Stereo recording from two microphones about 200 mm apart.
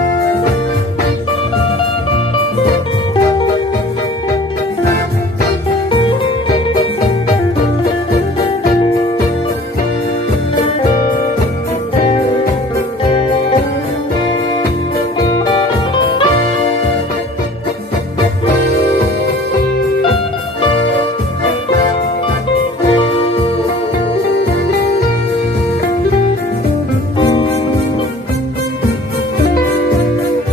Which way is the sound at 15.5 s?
25° left (ahead or behind).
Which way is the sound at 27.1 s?
25° left (ahead or behind).